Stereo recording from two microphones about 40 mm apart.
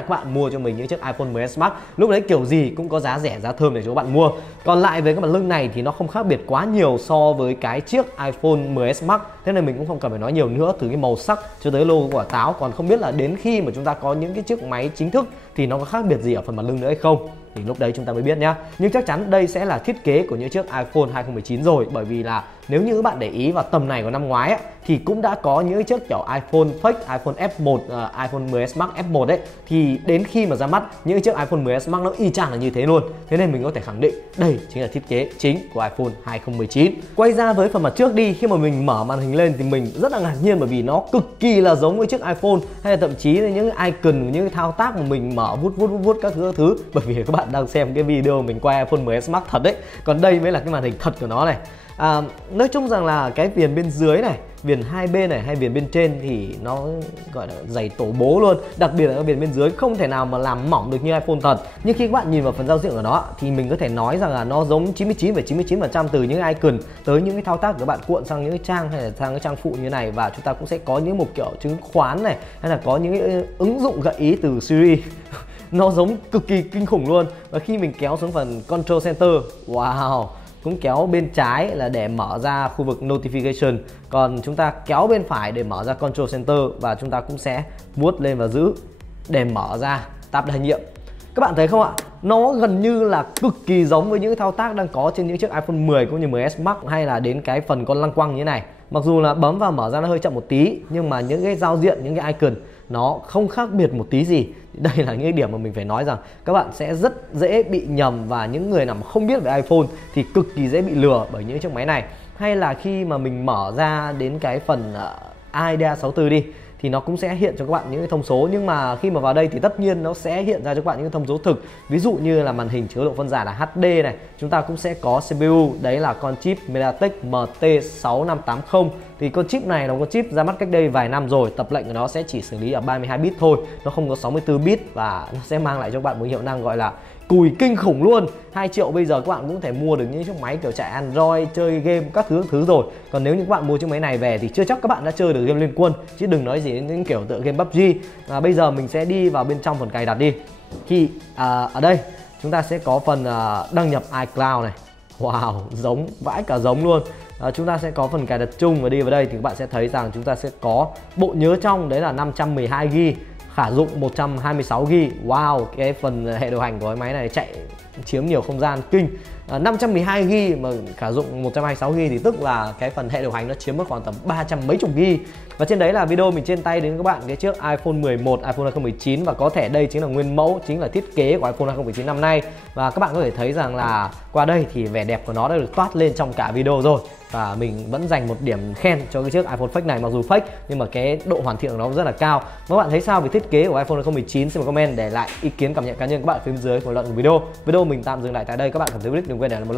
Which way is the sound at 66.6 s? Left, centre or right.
Left.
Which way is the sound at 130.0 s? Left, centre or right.
Left.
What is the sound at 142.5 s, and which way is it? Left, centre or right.
Speech, left.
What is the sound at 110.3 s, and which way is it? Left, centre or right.
Speech, left.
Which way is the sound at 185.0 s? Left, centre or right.
Centre.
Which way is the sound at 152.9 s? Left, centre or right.
Left.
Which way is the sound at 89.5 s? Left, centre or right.
Centre.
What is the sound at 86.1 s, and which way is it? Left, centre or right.
Speech, left.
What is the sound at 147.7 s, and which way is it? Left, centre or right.
Speech, left.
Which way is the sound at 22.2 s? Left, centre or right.
Centre.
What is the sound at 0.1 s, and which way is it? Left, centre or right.
A man's voice, centre.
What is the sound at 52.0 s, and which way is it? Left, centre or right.
Speech, left.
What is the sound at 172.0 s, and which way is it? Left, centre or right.
Speech, centre.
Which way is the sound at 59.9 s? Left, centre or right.
Centre.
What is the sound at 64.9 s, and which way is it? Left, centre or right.
Speech, left.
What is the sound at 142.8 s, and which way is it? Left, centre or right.
Speech, centre.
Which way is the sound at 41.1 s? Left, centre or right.
Left.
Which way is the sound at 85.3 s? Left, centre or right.
Centre.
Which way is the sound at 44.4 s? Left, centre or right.
Left.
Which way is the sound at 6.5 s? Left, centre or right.
Centre.